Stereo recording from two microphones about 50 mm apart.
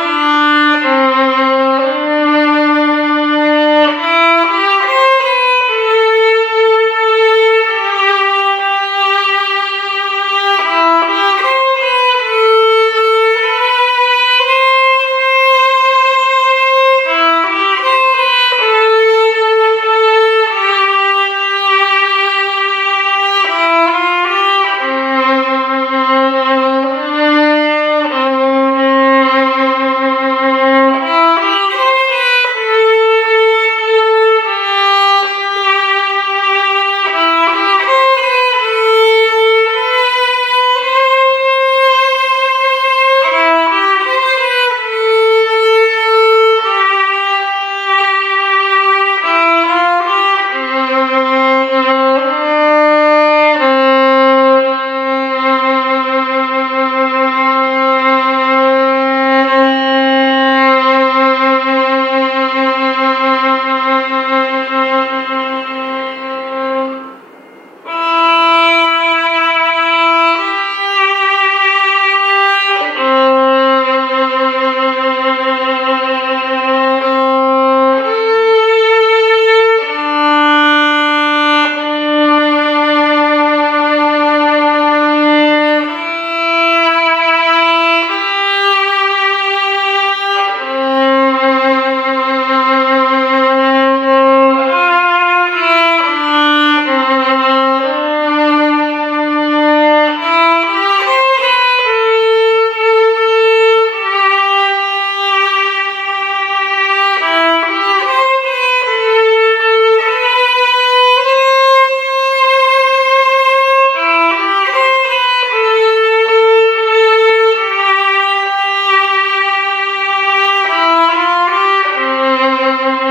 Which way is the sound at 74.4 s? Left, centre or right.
Centre.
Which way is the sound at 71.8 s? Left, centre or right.
Left.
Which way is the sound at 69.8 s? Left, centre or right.
Centre.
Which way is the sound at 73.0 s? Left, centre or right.
Centre.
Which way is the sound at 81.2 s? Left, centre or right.
Centre.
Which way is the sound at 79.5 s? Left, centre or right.
Centre.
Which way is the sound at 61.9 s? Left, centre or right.
Centre.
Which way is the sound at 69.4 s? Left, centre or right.
Centre.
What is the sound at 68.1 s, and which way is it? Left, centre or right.
Violin, centre.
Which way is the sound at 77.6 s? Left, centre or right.
Centre.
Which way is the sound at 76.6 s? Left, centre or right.
Left.